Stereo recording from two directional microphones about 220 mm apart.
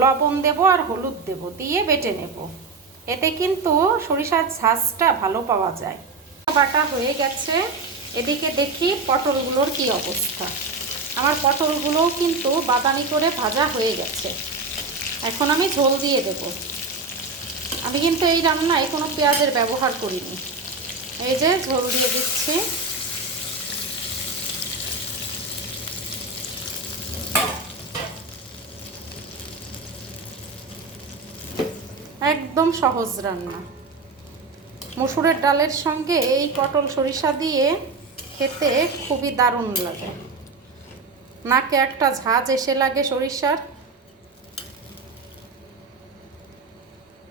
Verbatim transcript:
লবণ দেব আর হলুদ দেব, দিয়ে বেটে নেব। এতে কিন্তু সরিষার ঝাঁঝটা ভালো পাওয়া যায়। বাটা হয়ে গেছে। এদিকে দেখি পটলগুলোর কি অবস্থা। আমার পটলগুলোও কিন্তু বাদামি করে ভাজা হয়ে গেছে। এখন আমি ঝোল দিয়ে দেব। আমি কিন্তু এই রান্নায় কোনো পেঁয়াজের ব্যবহার করিনি। এই যে ঝোল দিয়ে দিচ্ছি। একদম সহজ রান্না। মসুরের ডালের সঙ্গে এই পটল সরিষা দিয়ে খেতে খুবই দারুণ লাগে। নাকে একটা ঝাঁঝ এসে লাগে সরিষার।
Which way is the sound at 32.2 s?
15° right (ahead or behind).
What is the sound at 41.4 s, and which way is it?
A woman's voice, 15° right (ahead or behind).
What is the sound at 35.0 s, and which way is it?
A woman's voice, 15° right (ahead or behind).